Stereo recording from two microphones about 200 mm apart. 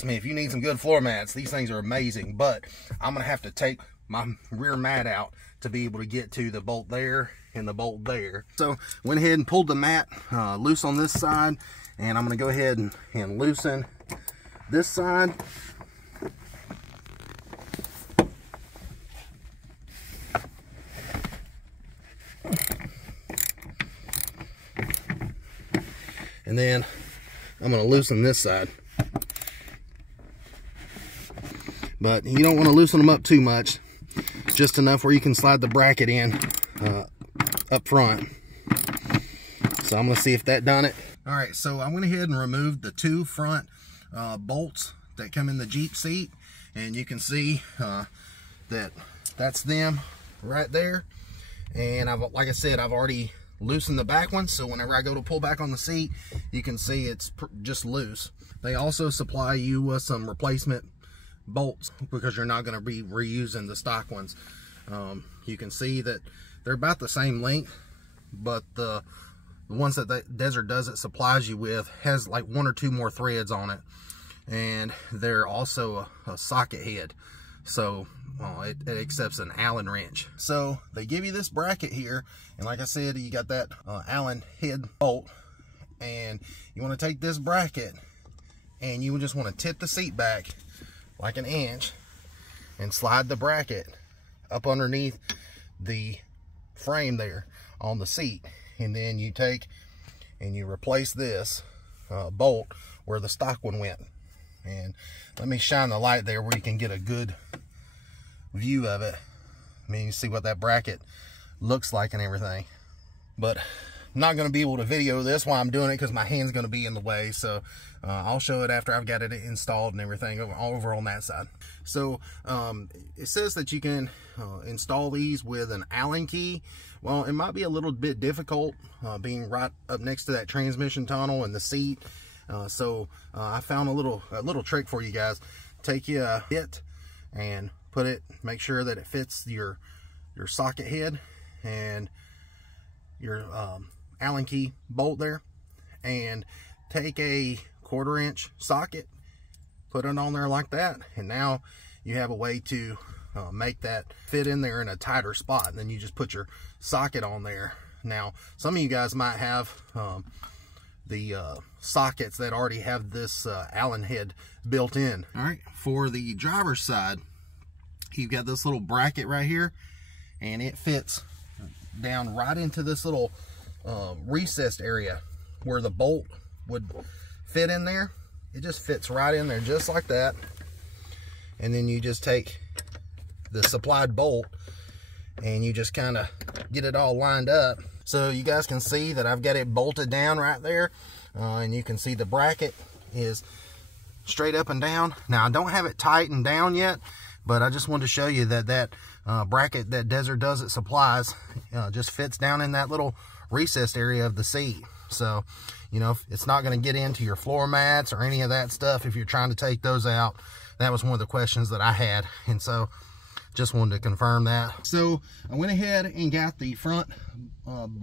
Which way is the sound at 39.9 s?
35° right (ahead or behind).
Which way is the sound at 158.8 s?
15° right (ahead or behind).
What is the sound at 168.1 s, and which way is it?
Speech, 15° right (ahead or behind).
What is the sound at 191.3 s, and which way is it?
Speech, 30° right (ahead or behind).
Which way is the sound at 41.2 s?
10° right (ahead or behind).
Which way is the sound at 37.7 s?
35° right (ahead or behind).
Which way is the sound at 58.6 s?
15° right (ahead or behind).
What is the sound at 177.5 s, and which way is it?
A man's voice, 60° right (ahead or behind).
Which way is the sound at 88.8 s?
15° right (ahead or behind).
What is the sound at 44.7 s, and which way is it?
Speech, 15° right (ahead or behind).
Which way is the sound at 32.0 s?
35° right (ahead or behind).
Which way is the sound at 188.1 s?
25° right (ahead or behind).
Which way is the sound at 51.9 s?
65° right (ahead or behind).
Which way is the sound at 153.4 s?
15° right (ahead or behind).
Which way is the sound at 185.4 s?
70° right (ahead or behind).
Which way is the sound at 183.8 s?
70° right (ahead or behind).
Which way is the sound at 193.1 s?
10° right (ahead or behind).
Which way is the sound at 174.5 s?
60° right (ahead or behind).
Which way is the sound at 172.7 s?
55° right (ahead or behind).